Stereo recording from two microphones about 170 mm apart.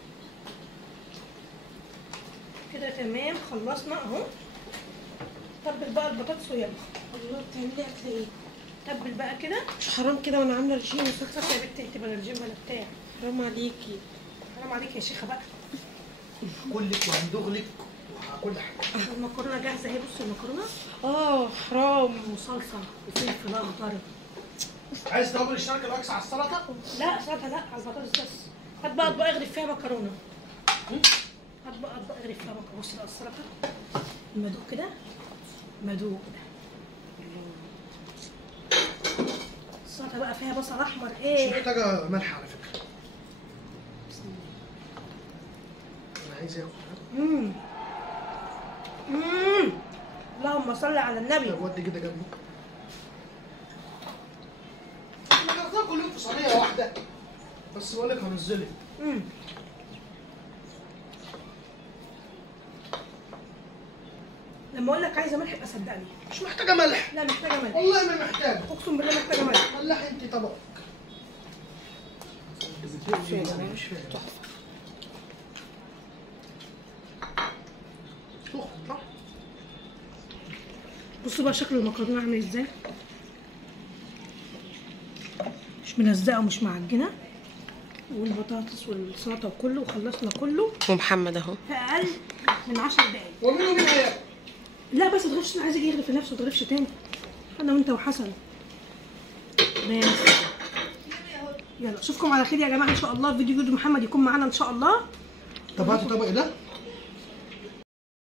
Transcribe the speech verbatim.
كده تمام. خلصنا اهو. تبل بقى البطاطس ويلا. الله بتعملي اكل ايه؟ تبل بقى كده. مش حرام كده وانا عامله رجيم وسكر يا بنتي؟ انت بلا رجيم ولا بتاع. حرام عليكي. حرام عليكي يا شيخه بقى. هاكلك وهندغلك وكل حاجه. المكرونه جاهزه اهي. بصي المكرونه. اه حرام. وصلصه وفلفل اخضر. عايز توابل الشرق الاقصى على السلطه؟ لا سلطه لا، على البطاطس بس. هات بقى اطباق اغرف فيها مكرونه. هات بقى اطباق اغرف فيها مكرونه. بصي بقى السلطه المدوق كده. مدوق. السلطه بقى فيها بصل احمر ايه؟ مش محتاجه ملح على فكره. انا عايز اكل. امم امم اللهم صل على النبي. ودي كده جنبك. احنا جربناها كل يوم في صينيه واحده بس بقول لك هنزلك. امم لما اقول لك عايزه ملح يبقى صدقني. مش محتاجه ملح. لا محتاجه ملح والله ما محتاجه. اقسم بالله محتاجه ملح. ملح انت طبقك. مش فاهم. تحفه. تحفه. بصوا بقى شكل المكرونه عامل ازاي. مش ملزقه ومش معجنه. والبطاطس والسلطه وكله. وخلصنا كله. ومحمد اهو في اقل من عشر دقايق. ومين ومين هياكل؟ لا بس متغرفش. عايز يجي يغرف لنفسه متغرفش تاني. انا وانت وحسن بس. يلا اشوفكم على خير يا جماعه ان شاء الله. فيديو جديد محمد يكون معانا ان شاء الله. طب هاتي طبق ده.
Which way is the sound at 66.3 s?
Centre (ahead or behind).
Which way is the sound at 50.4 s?
20° right (ahead or behind).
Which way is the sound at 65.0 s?
20° right (ahead or behind).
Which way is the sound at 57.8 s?
20° left (ahead or behind).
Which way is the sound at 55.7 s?
20° left (ahead or behind).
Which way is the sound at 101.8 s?
20° left (ahead or behind).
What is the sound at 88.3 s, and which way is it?
Speech, 20° left (ahead or behind).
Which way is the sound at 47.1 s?
20° right (ahead or behind).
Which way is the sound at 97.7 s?
20° right (ahead or behind).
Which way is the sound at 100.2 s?
Centre (ahead or behind).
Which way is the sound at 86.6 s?
20° left (ahead or behind).